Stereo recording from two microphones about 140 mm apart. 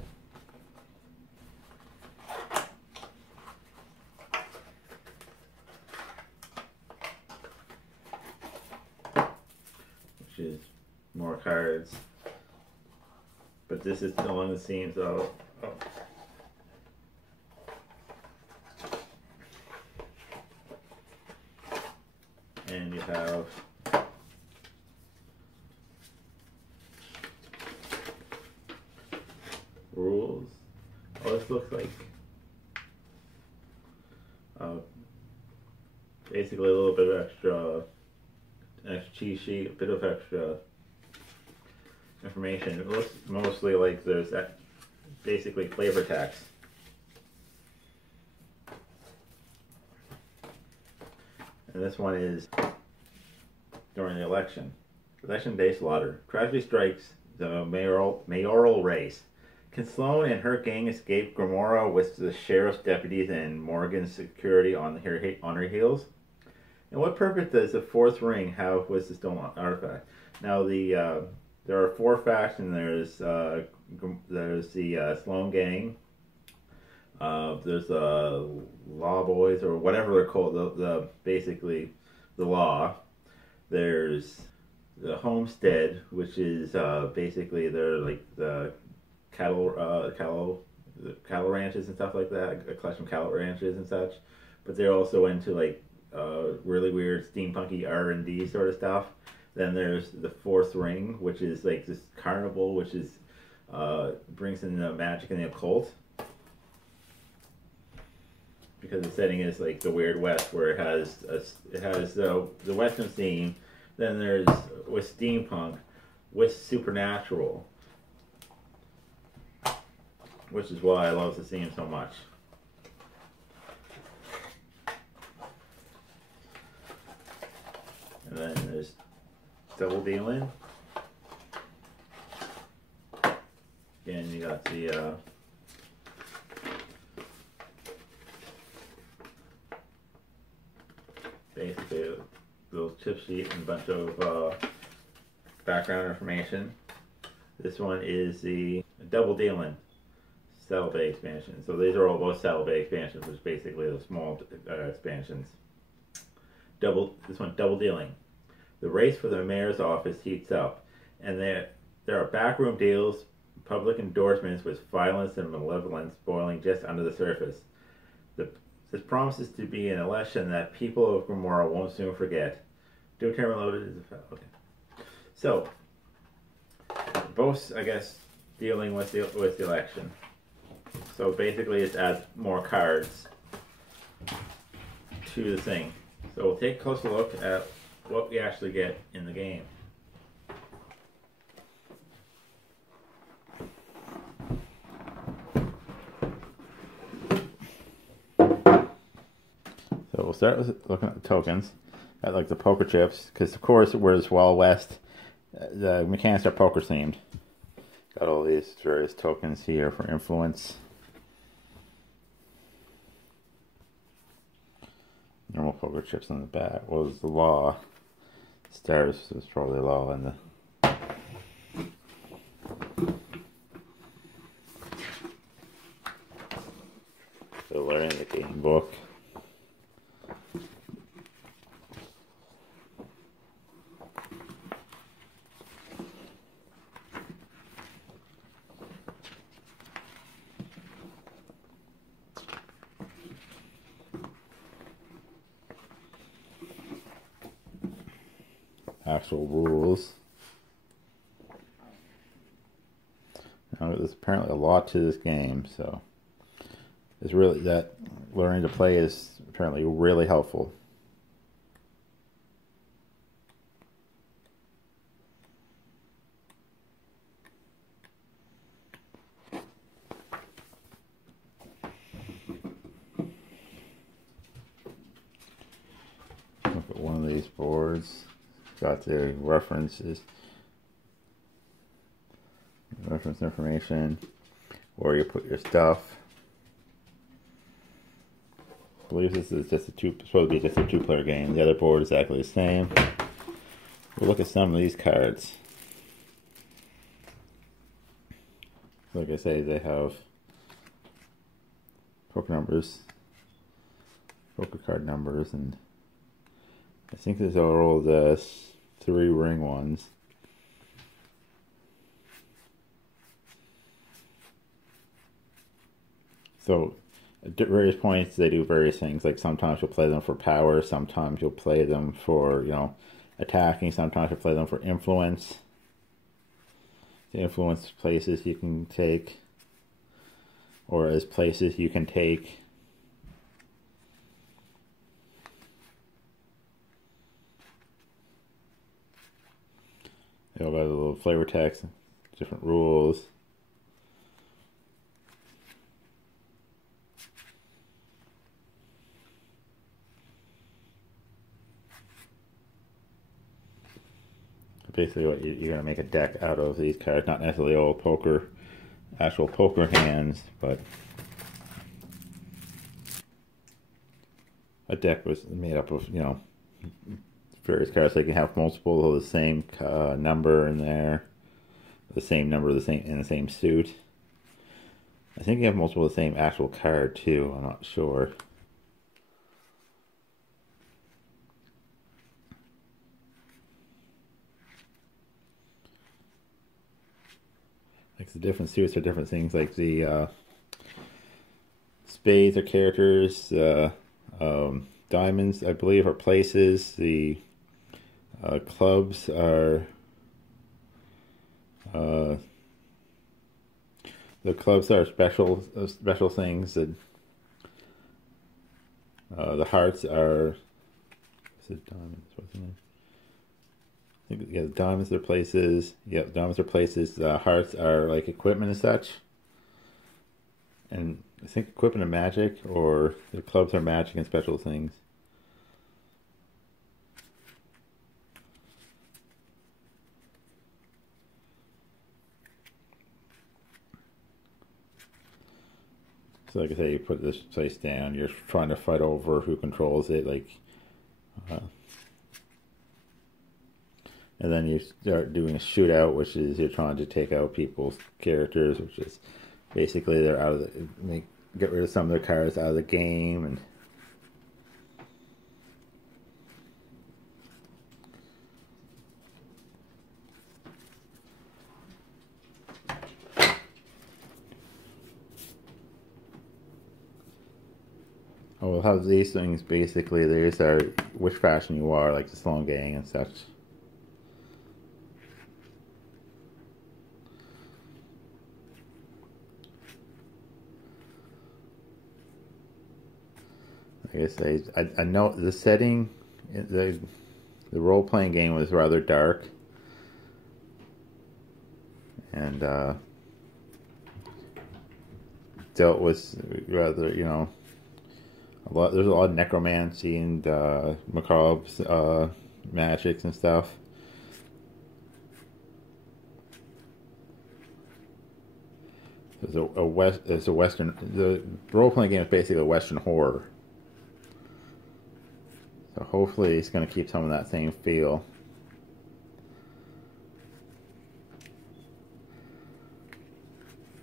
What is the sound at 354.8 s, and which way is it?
Speech, 35° left (ahead or behind).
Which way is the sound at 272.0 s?
55° left (ahead or behind).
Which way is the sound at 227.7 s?
40° left (ahead or behind).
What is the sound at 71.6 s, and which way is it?
Speech, centre (ahead or behind).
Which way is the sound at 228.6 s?
45° left (ahead or behind).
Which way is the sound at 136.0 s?
Centre (ahead or behind).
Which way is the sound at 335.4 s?
Centre (ahead or behind).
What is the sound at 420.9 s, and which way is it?
Speech, 45° left (ahead or behind).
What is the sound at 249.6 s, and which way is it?
Speech, 25° left (ahead or behind).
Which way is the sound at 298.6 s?
45° left (ahead or behind).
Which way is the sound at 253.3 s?
30° left (ahead or behind).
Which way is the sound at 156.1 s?
Centre (ahead or behind).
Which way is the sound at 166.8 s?
Centre (ahead or behind).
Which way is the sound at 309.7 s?
45° left (ahead or behind).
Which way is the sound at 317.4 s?
45° left (ahead or behind).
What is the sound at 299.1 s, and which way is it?
Speech, 40° left (ahead or behind).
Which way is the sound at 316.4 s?
45° left (ahead or behind).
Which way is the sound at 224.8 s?
Centre (ahead or behind).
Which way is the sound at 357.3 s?
50° left (ahead or behind).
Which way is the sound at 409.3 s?
45° left (ahead or behind).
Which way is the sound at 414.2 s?
50° left (ahead or behind).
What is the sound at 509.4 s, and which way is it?
Speech, 40° left (ahead or behind).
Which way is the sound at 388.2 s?
45° left (ahead or behind).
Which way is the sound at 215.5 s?
35° left (ahead or behind).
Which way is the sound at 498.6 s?
35° left (ahead or behind).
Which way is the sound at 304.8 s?
30° left (ahead or behind).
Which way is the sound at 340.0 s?
40° left (ahead or behind).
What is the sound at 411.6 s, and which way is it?
Speech, 50° left (ahead or behind).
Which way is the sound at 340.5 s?
45° left (ahead or behind).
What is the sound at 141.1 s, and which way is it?
Drawer open or close, centre (ahead or behind).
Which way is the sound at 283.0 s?
25° left (ahead or behind).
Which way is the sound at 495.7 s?
25° left (ahead or behind).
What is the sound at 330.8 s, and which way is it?
Speech, 35° left (ahead or behind).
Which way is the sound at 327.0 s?
45° left (ahead or behind).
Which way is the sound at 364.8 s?
45° left (ahead or behind).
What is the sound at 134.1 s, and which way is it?
Speech, centre (ahead or behind).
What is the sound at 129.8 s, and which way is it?
Speech, centre (ahead or behind).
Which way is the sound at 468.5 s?
40° left (ahead or behind).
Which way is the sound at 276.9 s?
40° left (ahead or behind).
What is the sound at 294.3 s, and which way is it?
Speech, 65° left (ahead or behind).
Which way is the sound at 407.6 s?
40° left (ahead or behind).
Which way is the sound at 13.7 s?
Centre (ahead or behind).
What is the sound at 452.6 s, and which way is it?
Speech, 30° left (ahead or behind).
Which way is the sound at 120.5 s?
Centre (ahead or behind).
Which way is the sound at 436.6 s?
45° left (ahead or behind).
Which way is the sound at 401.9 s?
55° left (ahead or behind).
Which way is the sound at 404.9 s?
45° left (ahead or behind).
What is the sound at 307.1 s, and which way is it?
Speech, 50° left (ahead or behind).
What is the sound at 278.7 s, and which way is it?
Speech, 25° left (ahead or behind).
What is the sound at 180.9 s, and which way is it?
Speech, centre (ahead or behind).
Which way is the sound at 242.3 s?
25° right (ahead or behind).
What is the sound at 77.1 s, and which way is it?
Speech, centre (ahead or behind).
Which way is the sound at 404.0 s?
55° left (ahead or behind).